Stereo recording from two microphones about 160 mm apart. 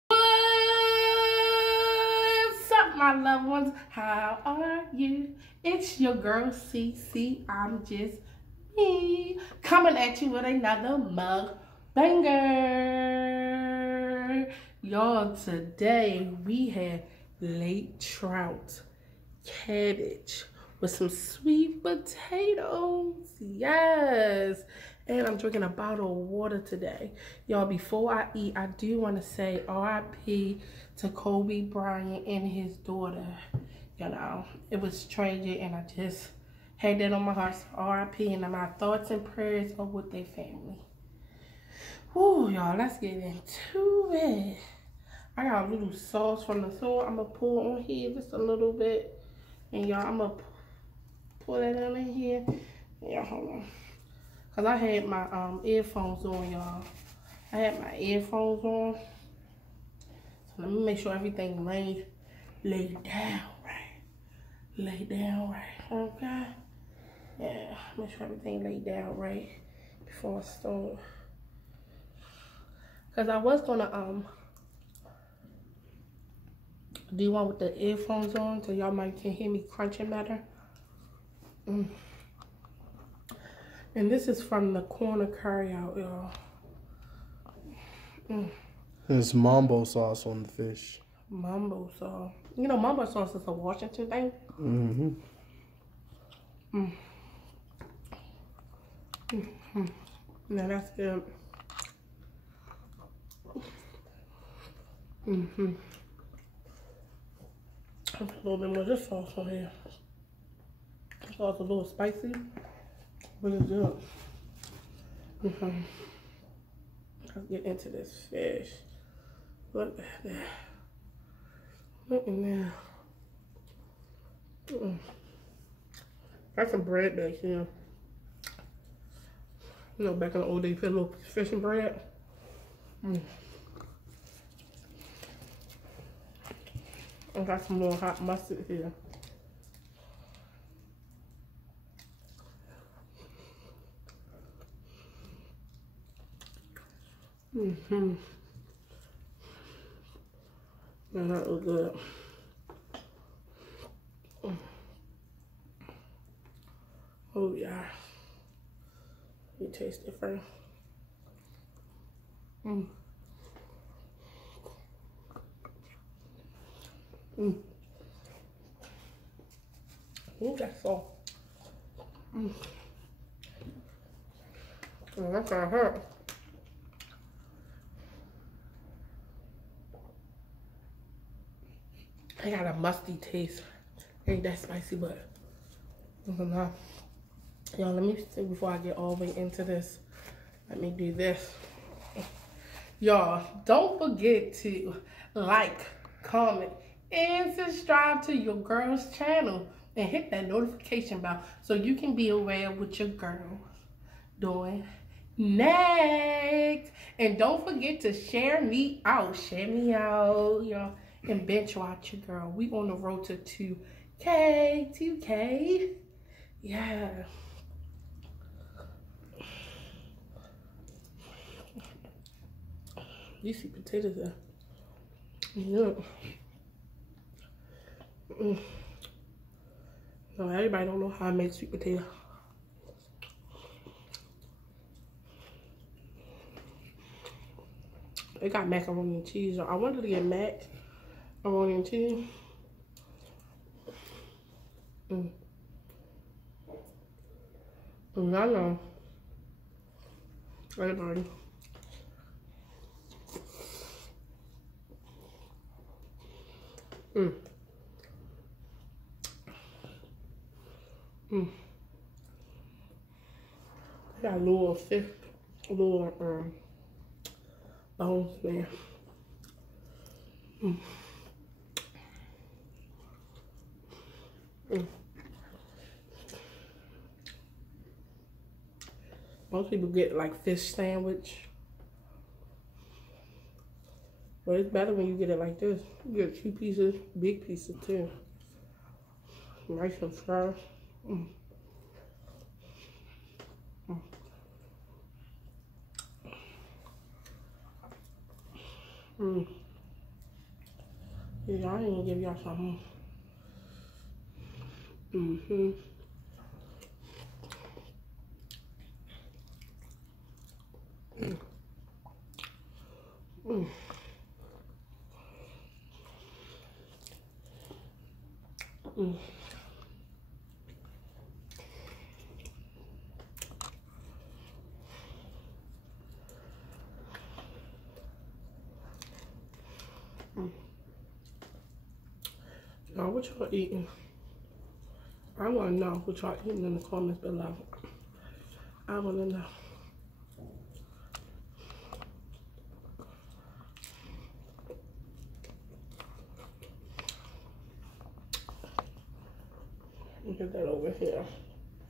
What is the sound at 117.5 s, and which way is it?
Speech, 5° right (ahead or behind).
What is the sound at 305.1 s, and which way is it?
Speech, centre (ahead or behind).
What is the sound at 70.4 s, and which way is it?
Speech, centre (ahead or behind).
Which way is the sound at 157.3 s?
10° right (ahead or behind).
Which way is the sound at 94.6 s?
15° right (ahead or behind).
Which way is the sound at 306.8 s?
5° right (ahead or behind).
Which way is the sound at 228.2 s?
10° right (ahead or behind).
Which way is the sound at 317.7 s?
10° right (ahead or behind).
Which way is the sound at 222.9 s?
Centre (ahead or behind).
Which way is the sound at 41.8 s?
Centre (ahead or behind).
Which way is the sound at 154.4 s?
10° right (ahead or behind).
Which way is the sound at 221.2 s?
Centre (ahead or behind).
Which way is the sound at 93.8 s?
Centre (ahead or behind).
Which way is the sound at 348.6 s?
10° right (ahead or behind).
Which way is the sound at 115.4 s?
10° right (ahead or behind).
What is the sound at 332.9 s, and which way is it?
Speech, 5° right (ahead or behind).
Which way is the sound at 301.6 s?
Centre (ahead or behind).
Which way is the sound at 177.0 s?
5° right (ahead or behind).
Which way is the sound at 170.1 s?
5° right (ahead or behind).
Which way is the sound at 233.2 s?
5° right (ahead or behind).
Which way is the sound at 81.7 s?
Centre (ahead or behind).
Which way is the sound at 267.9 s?
5° right (ahead or behind).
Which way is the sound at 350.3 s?
15° right (ahead or behind).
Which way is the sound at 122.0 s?
5° right (ahead or behind).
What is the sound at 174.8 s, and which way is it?
Speech, 5° right (ahead or behind).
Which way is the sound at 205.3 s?
5° right (ahead or behind).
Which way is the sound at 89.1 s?
25° right (ahead or behind).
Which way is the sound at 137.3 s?
10° right (ahead or behind).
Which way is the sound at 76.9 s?
Centre (ahead or behind).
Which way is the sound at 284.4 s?
5° right (ahead or behind).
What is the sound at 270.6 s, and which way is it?
Speech, 5° right (ahead or behind).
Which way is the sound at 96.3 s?
Centre (ahead or behind).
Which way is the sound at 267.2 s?
5° right (ahead or behind).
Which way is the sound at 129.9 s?
5° right (ahead or behind).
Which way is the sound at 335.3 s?
5° right (ahead or behind).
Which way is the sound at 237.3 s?
Centre (ahead or behind).